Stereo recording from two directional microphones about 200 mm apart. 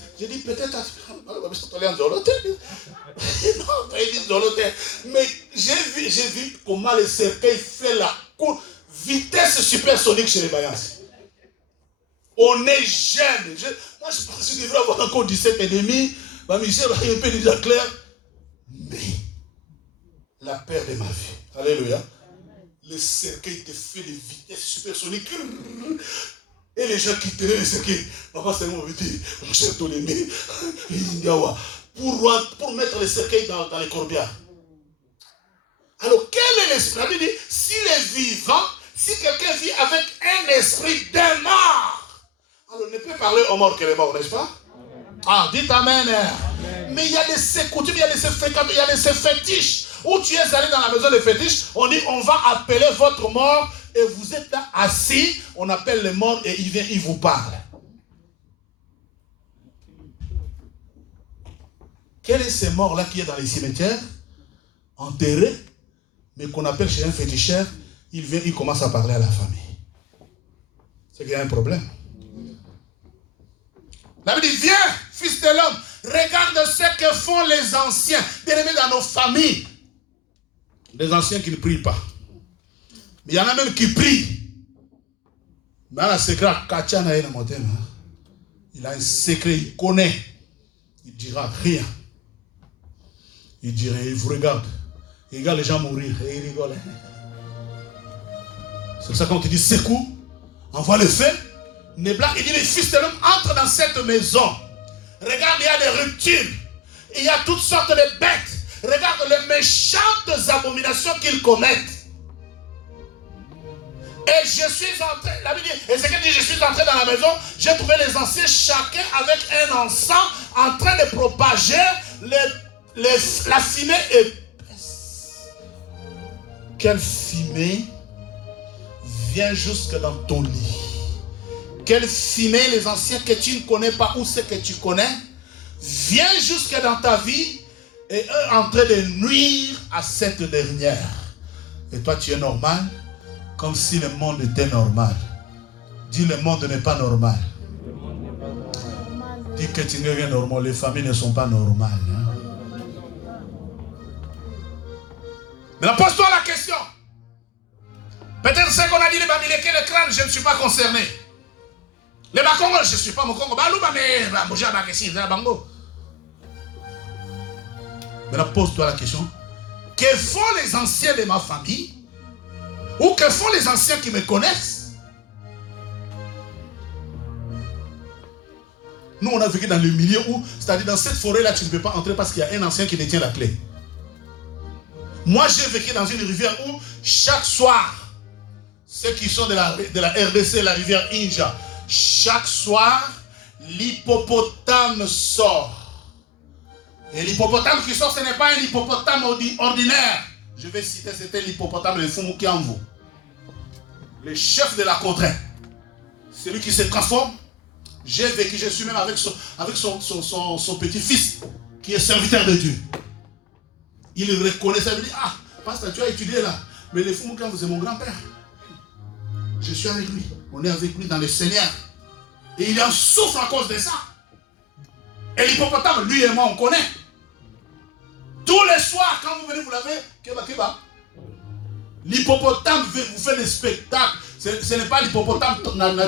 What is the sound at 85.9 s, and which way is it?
Speech, 45° left (ahead or behind).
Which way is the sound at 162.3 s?
45° left (ahead or behind).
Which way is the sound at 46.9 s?
35° left (ahead or behind).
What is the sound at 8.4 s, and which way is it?
Speech, 35° left (ahead or behind).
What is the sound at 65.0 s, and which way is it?
Speech, 40° left (ahead or behind).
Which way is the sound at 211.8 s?
50° left (ahead or behind).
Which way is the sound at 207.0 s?
45° left (ahead or behind).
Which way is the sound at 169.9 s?
45° left (ahead or behind).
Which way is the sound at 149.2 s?
45° left (ahead or behind).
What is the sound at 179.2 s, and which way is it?
Speech, 45° left (ahead or behind).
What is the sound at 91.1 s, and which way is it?
Speech, 45° left (ahead or behind).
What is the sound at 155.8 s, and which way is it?
Music, 45° left (ahead or behind).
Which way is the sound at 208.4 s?
45° left (ahead or behind).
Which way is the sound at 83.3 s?
45° left (ahead or behind).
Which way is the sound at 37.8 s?
35° left (ahead or behind).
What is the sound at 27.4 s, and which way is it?
Speech, 35° left (ahead or behind).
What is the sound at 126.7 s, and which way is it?
Speech, 40° left (ahead or behind).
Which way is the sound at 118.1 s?
40° left (ahead or behind).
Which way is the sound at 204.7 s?
45° left (ahead or behind).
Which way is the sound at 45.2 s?
35° left (ahead or behind).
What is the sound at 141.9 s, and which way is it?
A man's voice, 45° left (ahead or behind).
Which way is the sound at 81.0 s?
45° left (ahead or behind).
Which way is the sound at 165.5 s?
45° left (ahead or behind).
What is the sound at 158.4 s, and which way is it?
A man's voice, 50° left (ahead or behind).